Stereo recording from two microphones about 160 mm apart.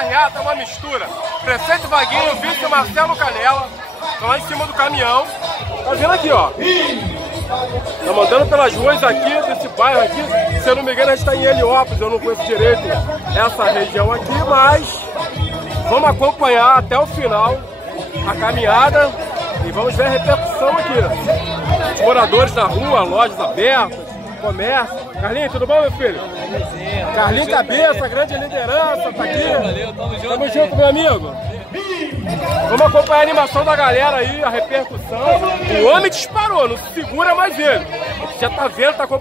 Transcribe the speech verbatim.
Carreata é uma mistura. Prefeito Vaguinho, vice Marcelo Canela. Tô lá em cima do caminhão. Tá vendo aqui, ó. Estamos andando pelas ruas aqui, desse bairro aqui. Se eu não me engano, a gente está em Heliópolis. Eu não conheço direito essa região aqui, mas vamos acompanhar até o final a caminhada e vamos ver a repercussão aqui. Os moradores na rua, lojas abertas, comércio. Carlinhos, tudo bom, meu filho? Carlinhos Cabeça, grande liderança, tá aqui. Valeu, tamo junto. Tamo junto, meu amigo. Vamos acompanhar a animação da galera aí, a repercussão. O homem disparou, não se segura mais ele. Já tá vendo, tá acompanhando.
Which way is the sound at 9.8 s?
10° left (ahead or behind).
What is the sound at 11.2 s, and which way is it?
Speech, 20° left (ahead or behind).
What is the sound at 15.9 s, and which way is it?
Speech, 10° left (ahead or behind).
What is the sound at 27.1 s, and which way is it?
Speech, 25° left (ahead or behind).